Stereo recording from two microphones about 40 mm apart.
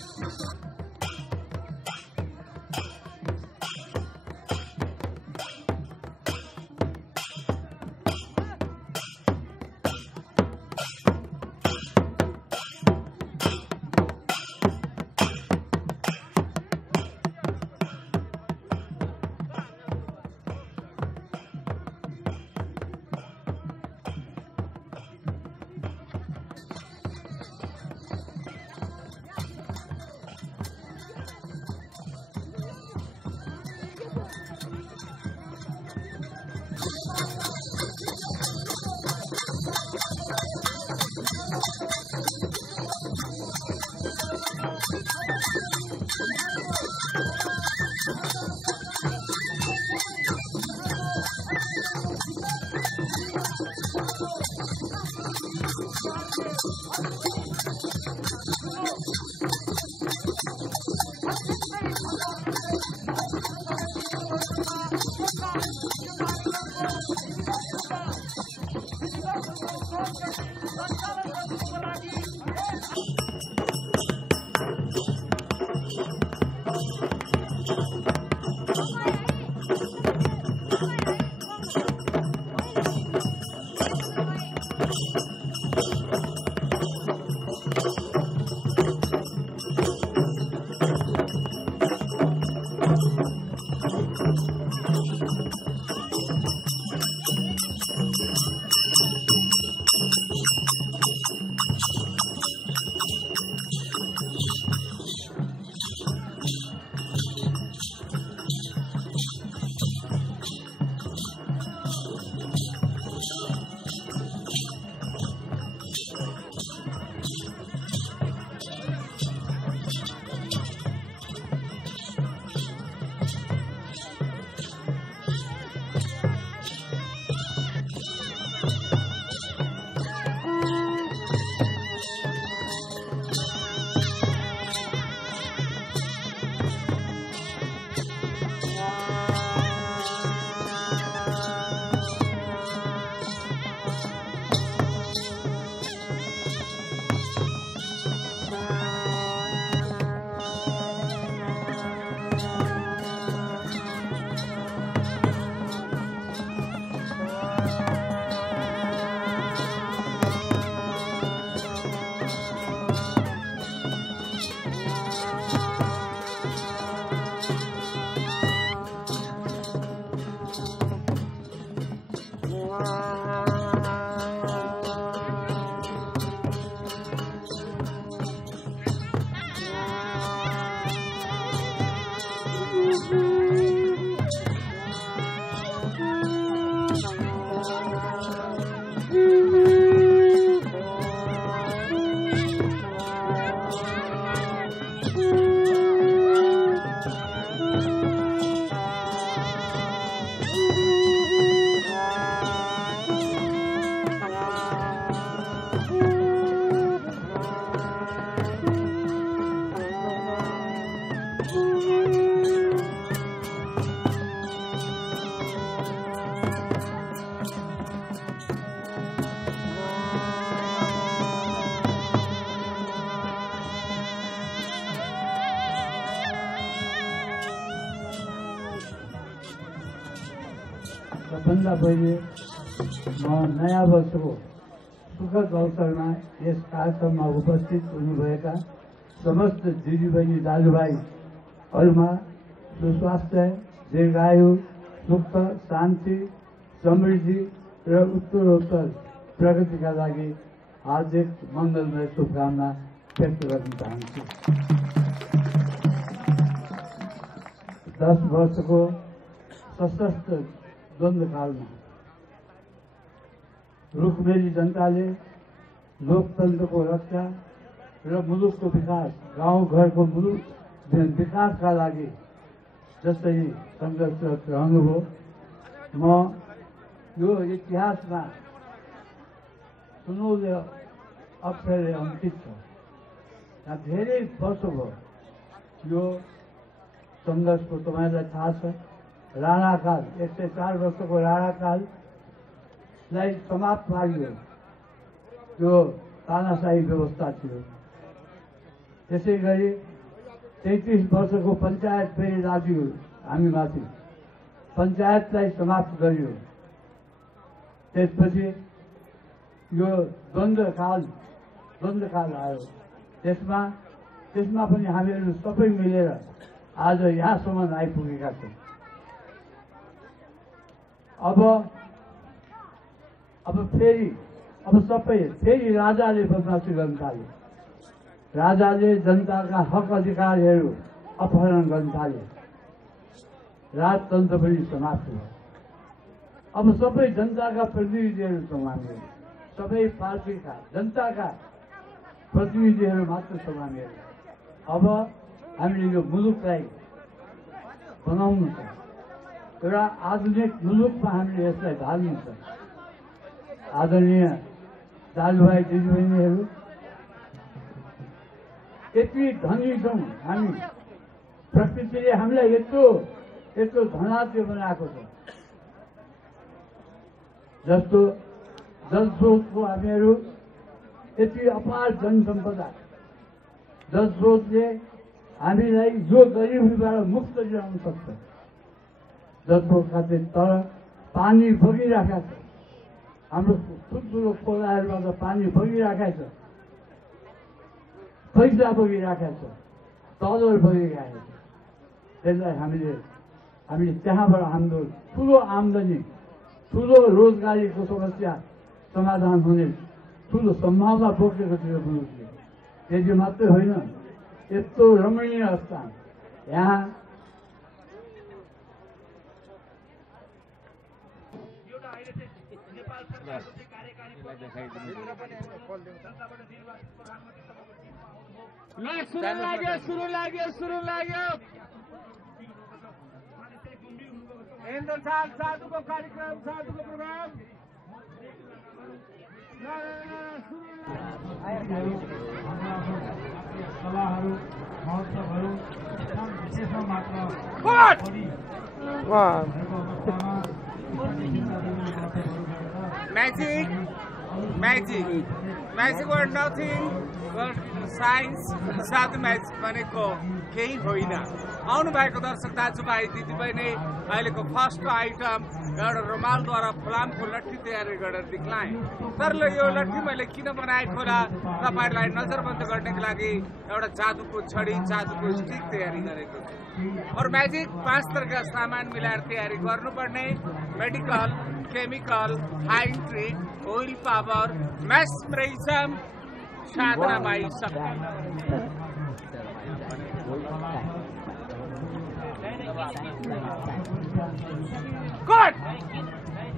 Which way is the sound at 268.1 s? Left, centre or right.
Centre.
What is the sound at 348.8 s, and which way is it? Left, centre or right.
Chatter, centre.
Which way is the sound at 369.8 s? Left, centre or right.
Left.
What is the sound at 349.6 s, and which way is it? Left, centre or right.
A man's voice, centre.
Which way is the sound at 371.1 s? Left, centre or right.
Centre.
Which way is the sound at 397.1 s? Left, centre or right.
Centre.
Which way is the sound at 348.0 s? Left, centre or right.
Centre.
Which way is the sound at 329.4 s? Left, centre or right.
Centre.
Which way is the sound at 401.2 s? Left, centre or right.
Centre.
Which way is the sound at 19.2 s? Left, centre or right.
Centre.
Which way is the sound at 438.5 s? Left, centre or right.
Centre.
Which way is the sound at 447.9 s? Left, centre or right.
Centre.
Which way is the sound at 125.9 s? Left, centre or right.
Centre.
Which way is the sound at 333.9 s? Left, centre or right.
Centre.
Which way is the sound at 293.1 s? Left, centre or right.
Centre.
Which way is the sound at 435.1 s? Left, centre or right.
Centre.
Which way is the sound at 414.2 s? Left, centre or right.
Centre.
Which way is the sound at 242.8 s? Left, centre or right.
Centre.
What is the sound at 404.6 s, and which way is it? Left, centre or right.
A man's voice, centre.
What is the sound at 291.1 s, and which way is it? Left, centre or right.
A man's voice, centre.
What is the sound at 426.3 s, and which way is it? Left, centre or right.
A man's voice, centre.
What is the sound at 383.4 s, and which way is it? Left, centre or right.
A man's voice, centre.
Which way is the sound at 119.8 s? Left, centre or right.
Centre.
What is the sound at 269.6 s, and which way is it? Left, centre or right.
A man's voice, centre.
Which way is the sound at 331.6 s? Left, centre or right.
Centre.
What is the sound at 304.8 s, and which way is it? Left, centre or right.
A man's voice, centre.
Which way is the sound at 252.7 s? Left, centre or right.
Centre.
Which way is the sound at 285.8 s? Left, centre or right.
Centre.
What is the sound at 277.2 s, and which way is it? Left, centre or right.
A man's voice, centre.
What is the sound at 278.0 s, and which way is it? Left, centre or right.
A man's voice, centre.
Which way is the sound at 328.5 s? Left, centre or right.
Left.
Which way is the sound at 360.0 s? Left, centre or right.
Centre.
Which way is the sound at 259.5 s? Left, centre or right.
Centre.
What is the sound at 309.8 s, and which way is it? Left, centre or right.
A man's voice, centre.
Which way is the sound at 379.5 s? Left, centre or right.
Centre.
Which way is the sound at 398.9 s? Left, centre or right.
Centre.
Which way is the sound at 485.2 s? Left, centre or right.
Centre.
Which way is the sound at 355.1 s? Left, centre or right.
Centre.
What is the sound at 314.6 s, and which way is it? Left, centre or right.
A man's voice, centre.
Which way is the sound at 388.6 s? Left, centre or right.
Centre.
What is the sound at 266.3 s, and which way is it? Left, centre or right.
A man's voice, centre.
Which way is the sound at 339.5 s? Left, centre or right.
Centre.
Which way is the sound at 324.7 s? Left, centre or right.
Centre.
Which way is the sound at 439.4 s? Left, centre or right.
Centre.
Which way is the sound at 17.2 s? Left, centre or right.
Centre.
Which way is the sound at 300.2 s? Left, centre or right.
Centre.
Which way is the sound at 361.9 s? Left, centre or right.
Centre.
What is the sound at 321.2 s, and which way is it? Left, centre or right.
A man's voice, centre.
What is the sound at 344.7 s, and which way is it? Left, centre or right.
Speech, centre.